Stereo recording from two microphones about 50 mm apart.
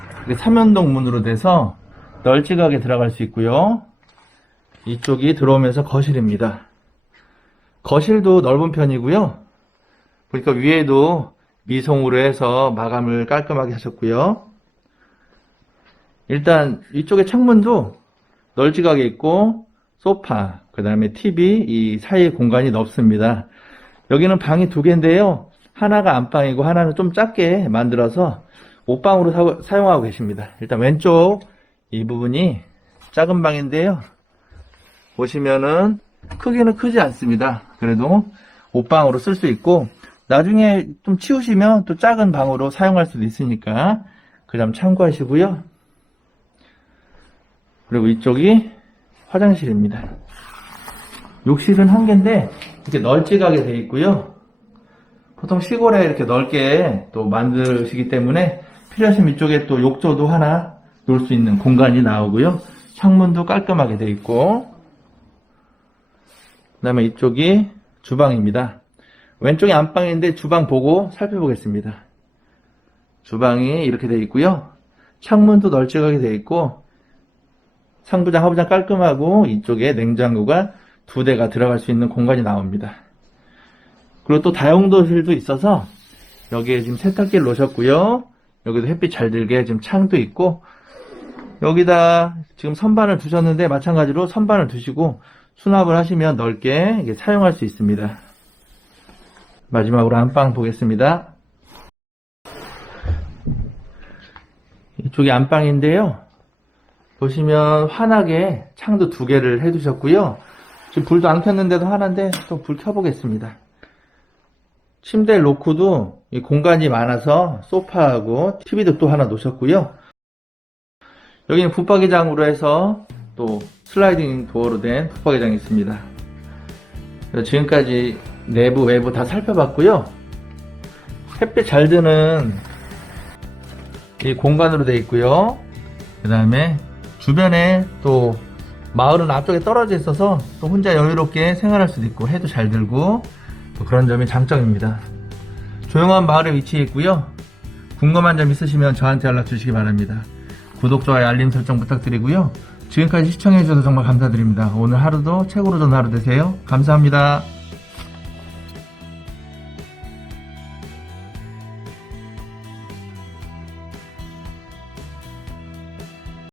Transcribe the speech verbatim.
삼연동 문으로 돼서 널찍하게 들어갈 수 있고요. 이쪽이 들어오면서 거실입니다. 거실도 넓은 편이고요. 보니까 위에도 미송으로 해서 마감을 깔끔하게 하셨고요. 일단 이쪽에 창문도 널찍하게 있고 소파, 그 다음에 티비, 이 사이에 공간이 넓습니다. 여기는 방이 두 개인데요. 하나가 안방이고 하나는 좀 작게 만들어서 옷방으로 사, 사용하고 계십니다. 일단 왼쪽 이 부분이 작은 방인데요. 보시면은 크기는 크지 않습니다. 그래도 옷방으로 쓸 수 있고 나중에 좀 치우시면 또 작은 방으로 사용할 수도 있으니까 그 점 참고하시고요. 그리고 이쪽이 화장실입니다. 욕실은 한 개인데 이렇게 널찍하게 되어 있고요. 보통 시골에 이렇게 넓게 또 만드시기 때문에 필요하시면 이쪽에 또 욕조도 하나 놓을 수 있는 공간이 나오고요. 창문도 깔끔하게 되어 있고, 그 다음에 이쪽이 주방입니다. 왼쪽이 안방인데 주방 보고 살펴보겠습니다. 주방이 이렇게 되어 있고요. 창문도 널찍하게 되어 있고, 상부장, 하부장 깔끔하고, 이쪽에 냉장고가 두 대가 들어갈 수 있는 공간이 나옵니다. 그리고 또 다용도실도 있어서 여기에 지금 세탁기를 놓으셨고요. 여기도 햇빛 잘 들게 지금 창도 있고, 여기다 지금 선반을 두셨는데 마찬가지로 선반을 두시고 수납을 하시면 넓게 이게 사용할 수 있습니다. 마지막으로 안방 보겠습니다. 이쪽이 안방인데요. 보시면 환하게 창도 두 개를 해두셨고요. 지금 불도 안 켰는데도 하나인데 또 불 켜보겠습니다. 침대를 놓고도 이 공간이 많아서 소파하고 티비도 또 하나 놓으셨고요. 여기는 붙박이장으로 해서 또 슬라이딩 도어로 된 붙박이장이 있습니다. 그래서 지금까지 내부 외부 다 살펴봤고요. 햇빛 잘 드는 이 공간으로 되어 있고요. 그 다음에 주변에 또 마을은 앞쪽에 떨어져 있어서 또 혼자 여유롭게 생활할 수도 있고 해도 잘 들고 또 그런 점이 장점입니다. 조용한 마을에 위치해 있고요. 궁금한 점 있으시면 저한테 연락 주시기 바랍니다. 구독, 좋아요, 알림 설정 부탁드리고요. 지금까지 시청해 주셔서 정말 감사드립니다. 오늘 하루도 최고로 좋은 하루 되세요. 감사합니다.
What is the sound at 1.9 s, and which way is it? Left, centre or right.
Speech, left.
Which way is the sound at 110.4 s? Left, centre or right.
Centre.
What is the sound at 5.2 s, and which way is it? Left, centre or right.
Speech, centre.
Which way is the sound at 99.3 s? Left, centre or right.
Left.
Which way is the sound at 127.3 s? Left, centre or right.
Centre.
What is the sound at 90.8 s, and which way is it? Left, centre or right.
Wild animals, centre.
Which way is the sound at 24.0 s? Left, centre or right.
Centre.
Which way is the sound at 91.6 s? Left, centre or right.
Centre.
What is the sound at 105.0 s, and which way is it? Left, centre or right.
A man's voice, left.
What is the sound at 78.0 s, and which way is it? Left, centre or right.
Speech, centre.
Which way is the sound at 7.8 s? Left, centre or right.
Centre.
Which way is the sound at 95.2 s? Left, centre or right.
Centre.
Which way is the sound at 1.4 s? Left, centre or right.
Left.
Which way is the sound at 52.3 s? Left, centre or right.
Left.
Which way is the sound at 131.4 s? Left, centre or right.
Left.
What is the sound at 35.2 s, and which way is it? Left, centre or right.
Speech, centre.